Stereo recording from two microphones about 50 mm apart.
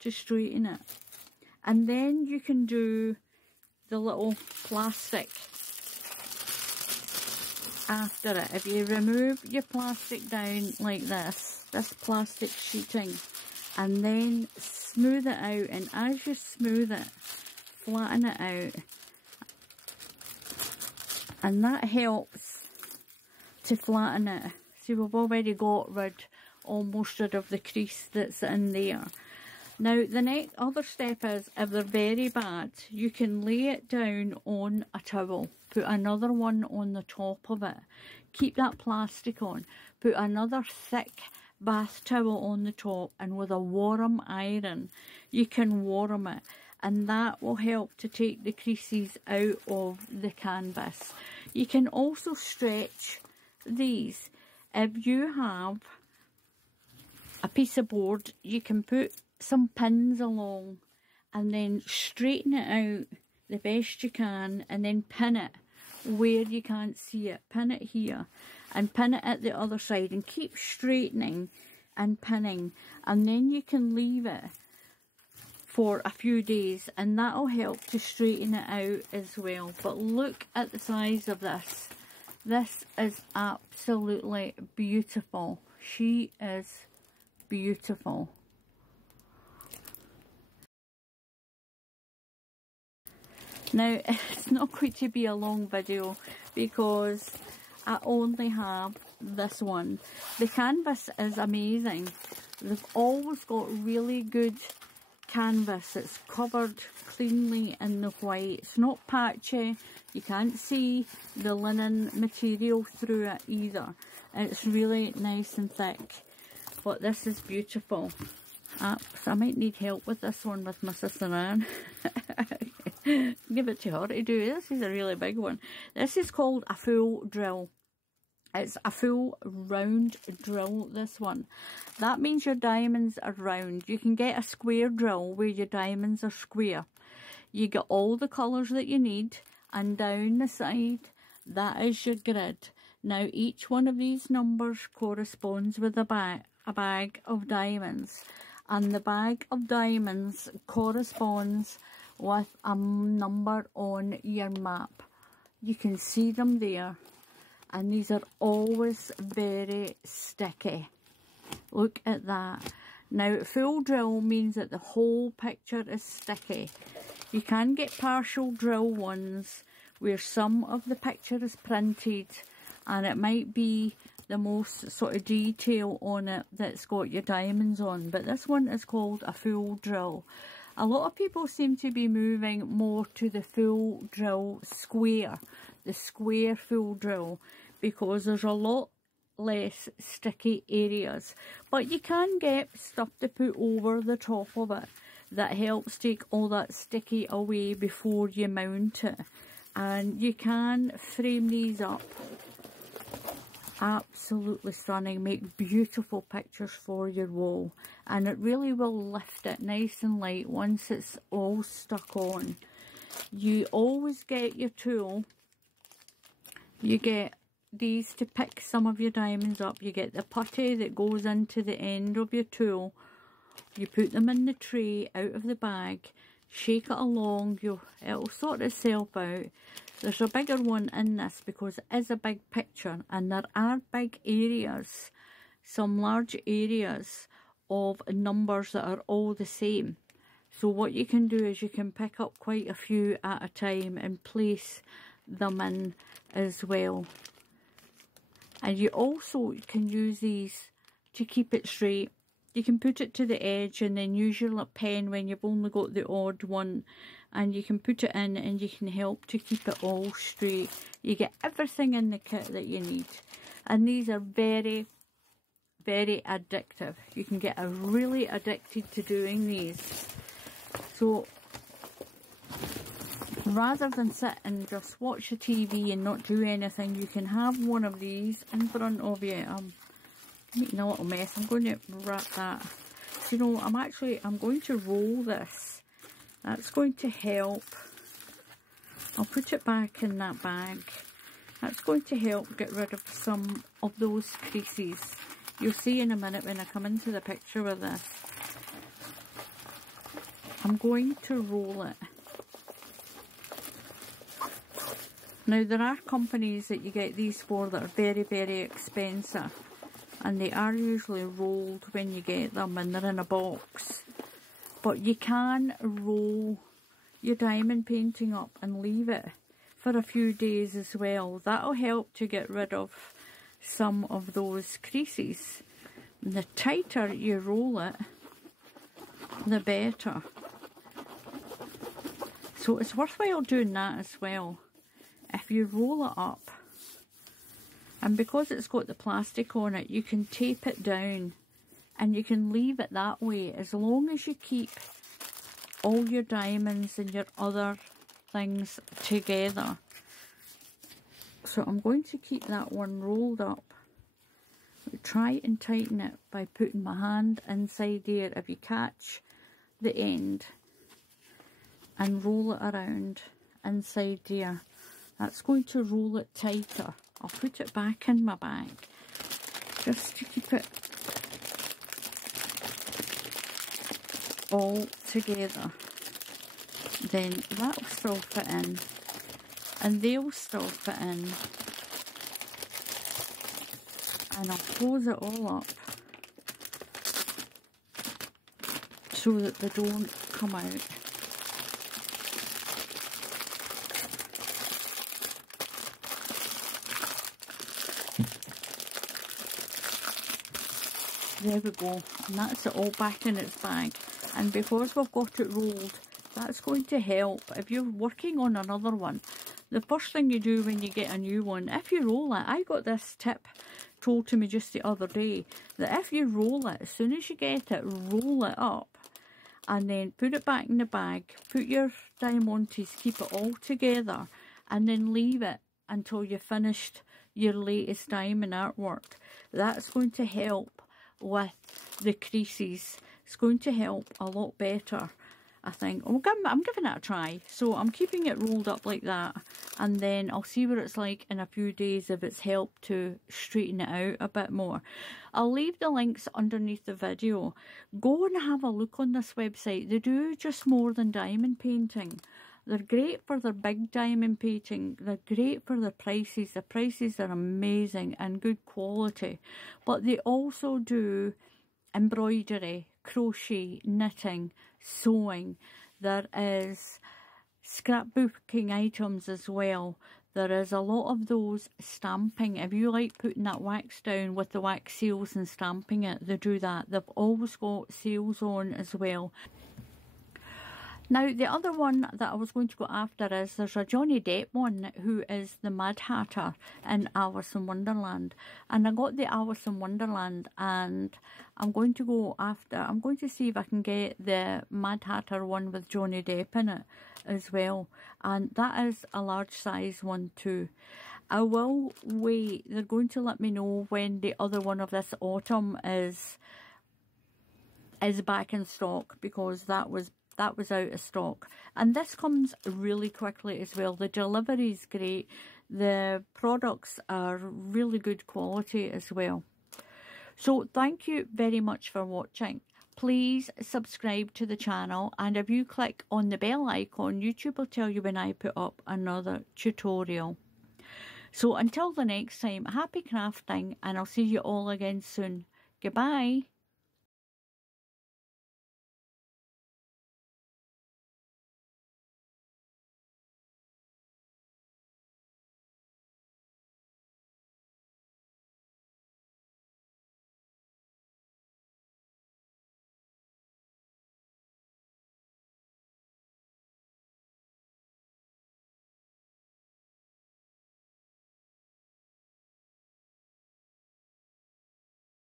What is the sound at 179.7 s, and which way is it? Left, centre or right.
Speech, left.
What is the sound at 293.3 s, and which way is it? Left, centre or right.
Speech, left.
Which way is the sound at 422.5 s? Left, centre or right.
Left.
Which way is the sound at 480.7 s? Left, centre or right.
Left.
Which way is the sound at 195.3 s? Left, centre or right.
Left.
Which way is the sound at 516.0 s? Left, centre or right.
Left.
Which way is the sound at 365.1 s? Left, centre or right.
Left.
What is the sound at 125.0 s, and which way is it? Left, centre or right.
Speech, left.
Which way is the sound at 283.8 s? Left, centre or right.
Left.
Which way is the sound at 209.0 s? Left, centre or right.
Left.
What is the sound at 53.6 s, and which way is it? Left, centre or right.
A woman's voice, left.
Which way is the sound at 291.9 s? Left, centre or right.
Left.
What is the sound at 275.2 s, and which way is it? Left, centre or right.
Speech, left.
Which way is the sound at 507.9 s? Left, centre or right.
Left.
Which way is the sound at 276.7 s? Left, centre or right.
Left.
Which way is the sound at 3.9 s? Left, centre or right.
Centre.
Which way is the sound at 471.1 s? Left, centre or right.
Left.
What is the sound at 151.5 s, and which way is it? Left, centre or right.
Speech, left.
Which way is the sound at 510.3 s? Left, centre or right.
Left.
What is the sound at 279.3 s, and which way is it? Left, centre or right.
Speech, left.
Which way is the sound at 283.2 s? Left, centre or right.
Left.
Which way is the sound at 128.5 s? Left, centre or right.
Left.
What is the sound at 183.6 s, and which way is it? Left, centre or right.
Speech, left.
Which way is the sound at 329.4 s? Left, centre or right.
Centre.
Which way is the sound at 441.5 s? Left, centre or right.
Left.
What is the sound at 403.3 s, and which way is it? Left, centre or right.
Speech, left.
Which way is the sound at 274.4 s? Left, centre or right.
Left.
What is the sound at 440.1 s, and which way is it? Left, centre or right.
Speech, centre.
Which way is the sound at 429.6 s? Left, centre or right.
Left.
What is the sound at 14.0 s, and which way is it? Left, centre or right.
Speech, left.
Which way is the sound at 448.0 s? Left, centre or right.
Left.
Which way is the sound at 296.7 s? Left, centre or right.
Left.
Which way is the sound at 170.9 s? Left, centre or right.
Left.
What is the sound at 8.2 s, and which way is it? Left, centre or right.
Speech, left.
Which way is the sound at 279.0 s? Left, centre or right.
Left.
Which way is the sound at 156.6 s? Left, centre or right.
Left.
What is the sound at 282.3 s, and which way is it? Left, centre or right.
Speech, left.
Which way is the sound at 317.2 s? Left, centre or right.
Left.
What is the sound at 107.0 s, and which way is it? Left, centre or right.
Speech, left.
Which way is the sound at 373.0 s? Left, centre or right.
Left.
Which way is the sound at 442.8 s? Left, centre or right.
Centre.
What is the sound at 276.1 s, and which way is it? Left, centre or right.
Speech, left.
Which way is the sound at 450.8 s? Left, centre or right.
Centre.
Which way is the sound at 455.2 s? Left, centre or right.
Left.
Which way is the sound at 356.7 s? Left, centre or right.
Left.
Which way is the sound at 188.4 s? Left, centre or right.
Left.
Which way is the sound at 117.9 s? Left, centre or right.
Centre.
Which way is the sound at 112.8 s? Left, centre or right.
Left.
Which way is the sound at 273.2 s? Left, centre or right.
Left.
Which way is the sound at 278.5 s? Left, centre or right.
Left.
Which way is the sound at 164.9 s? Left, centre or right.
Left.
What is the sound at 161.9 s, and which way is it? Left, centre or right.
Speech, left.